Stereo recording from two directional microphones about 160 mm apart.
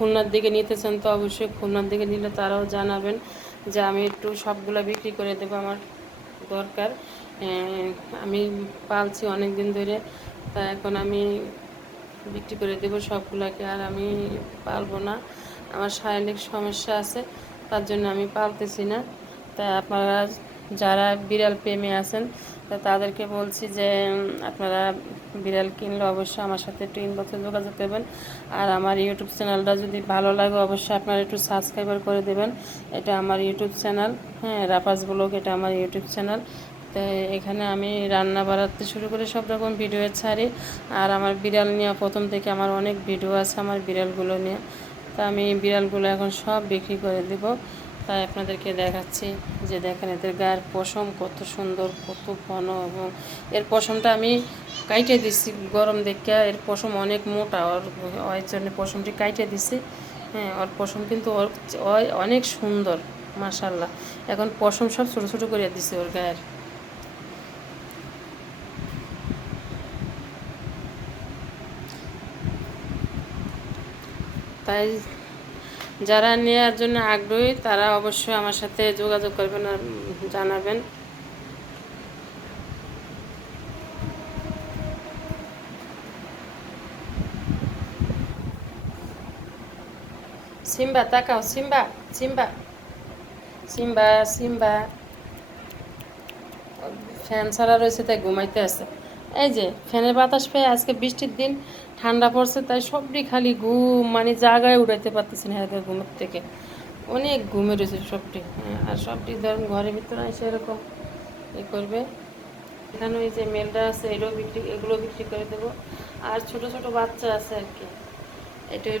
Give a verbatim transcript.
খুলনার দিকে নিতে চান তো অবশ্যই খুলনার দিকে নিলে তারাও জানাবেন যে আমি একটু সবগুলো বিক্রি করে দেবো, আমার দরকার। আমি পালছি অনেক দিন ধরে, তা এখন আমি বিক্রি করে দেবো সবগুলোকে, আর আমি পালবো না। আমার শারীরিক সমস্যা আছে, তার জন্য আমি পালতেছি না। তা আপনারা যারা বিড়াল প্রেমী আছেন তো তাদেরকে বলছি যে আপনারা বিড়াল কিনলে অবশ্যই আমার সাথে একটু ইনবক্সে যোগাযোগ করবেন। আর আমার ইউটিউব চ্যানেলটা যদি ভালো লাগে অবশ্যই আপনারা একটু সাবস্ক্রাইবার করে দেবেন। এটা আমার ইউটিউব চ্যানেল, হ্যাঁ, রাফাজ ব্লগ, এটা আমার ইউটিউব চ্যানেল। তো এখানে আমি রান্না বাড়াতে শুরু করে সব রকম ভিডিও ছাড়ি। আর আমার বিড়াল নিয়ে প্রথম থেকে আমার অনেক ভিডিও আছে আমার বিড়ালগুলো নিয়ে। তা আমি বিড়ালগুলো এখন সব বিক্রি করে দেব। তাই আপনাদেরকে দেখাচ্ছি যে দেখেন এদের গায়ের পশম কত সুন্দর, কত ঘন, এবং এর পশমটা আমি কাইটে দিচ্ছি গরম দেখে। এর পশম অনেক মোটা, ওর ওই জন্য পশমটি কাইটে দিচ্ছি। হ্যাঁ, ওর পশম কিন্তু ওর অনেক সুন্দর মাশাআল্লাহ। এখন পশম সব ছোটো ছোটো করে দিচ্ছি ওর গায়ের। তাই যারা নেওয়ার জন্য আগ্রহী তারা অবশ্যই আমার সাথে যোগাযোগ করবেন আর জানাবেন। সিম্বা তাকাও, Simba Simba Simba Simba fan ছাড়া রয়েছে তাই ঘুমাইতে আছে। এই যে ফ্যানের বাতাস পেয়ে, আজকে বৃষ্টির দিন ঠান্ডা পড়ছে তাই সবটি খালি ঘুম, মানে জায়গায় উঠাইতে পারতেছি না এরকম ঘুমের থেকে, অনেক ঘুমে রয়েছে সবটি। আর সবটি ধরুন ঘরের ভিতরে এসে এরকম এ করবে। এখানে ওই যে মেলটা আছে এটাও বিক্রি, এগুলো বিক্রি করে দেবো। আর ছোট ছোট বাচ্চা আছে আর কি, এটা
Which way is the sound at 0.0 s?
Centre (ahead or behind).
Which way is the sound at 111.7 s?
5° right (ahead or behind).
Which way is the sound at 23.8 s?
10° left (ahead or behind).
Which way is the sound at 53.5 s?
5° left (ahead or behind).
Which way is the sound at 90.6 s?
5° right (ahead or behind).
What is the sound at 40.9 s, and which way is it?
A woman's voice, 5° left (ahead or behind).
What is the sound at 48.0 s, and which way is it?
Speech, 5° left (ahead or behind).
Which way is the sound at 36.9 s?
5° left (ahead or behind).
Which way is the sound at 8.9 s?
Centre (ahead or behind).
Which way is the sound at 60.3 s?
Centre (ahead or behind).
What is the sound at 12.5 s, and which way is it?
A woman's voice, centre (ahead or behind).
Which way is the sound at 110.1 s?
15° right (ahead or behind).